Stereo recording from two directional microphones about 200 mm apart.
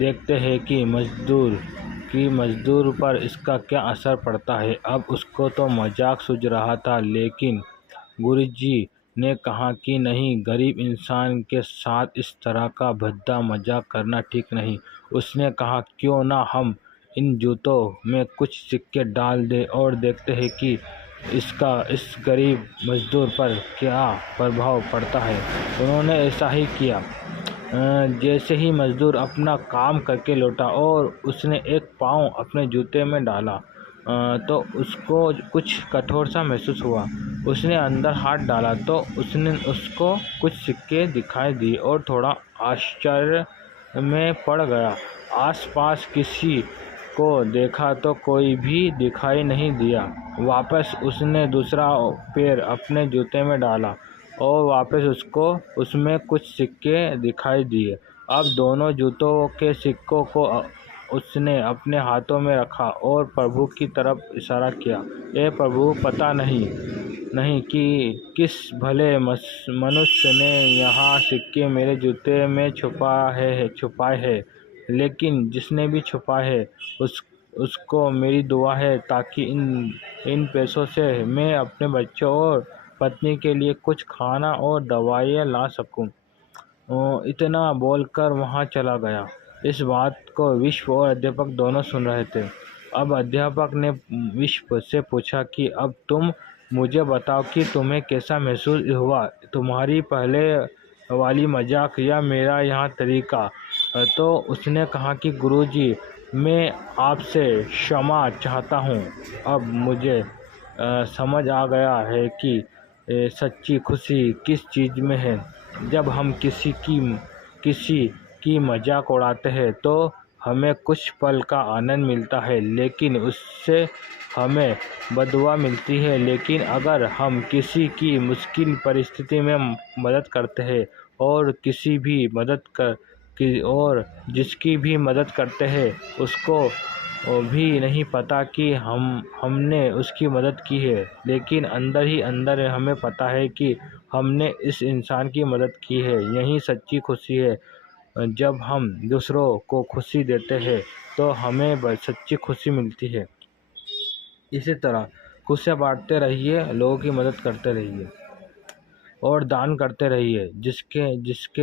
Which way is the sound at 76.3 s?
40° left (ahead or behind).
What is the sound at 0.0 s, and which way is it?
Speech, 35° left (ahead or behind).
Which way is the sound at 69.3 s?
35° left (ahead or behind).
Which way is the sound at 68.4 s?
40° left (ahead or behind).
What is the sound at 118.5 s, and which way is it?
Speech, 35° left (ahead or behind).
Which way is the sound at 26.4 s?
40° left (ahead or behind).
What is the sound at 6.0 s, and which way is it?
Speech, 35° left (ahead or behind).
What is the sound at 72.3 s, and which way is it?
Speech, 40° left (ahead or behind).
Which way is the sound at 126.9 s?
35° left (ahead or behind).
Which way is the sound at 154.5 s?
40° left (ahead or behind).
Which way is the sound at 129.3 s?
40° left (ahead or behind).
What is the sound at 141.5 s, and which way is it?
Speech, 35° left (ahead or behind).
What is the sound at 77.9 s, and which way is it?
Speech, 35° left (ahead or behind).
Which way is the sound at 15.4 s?
40° left (ahead or behind).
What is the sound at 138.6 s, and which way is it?
Speech, 40° left (ahead or behind).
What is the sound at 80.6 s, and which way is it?
Speech, 40° left (ahead or behind).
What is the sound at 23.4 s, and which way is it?
Speech, 40° left (ahead or behind).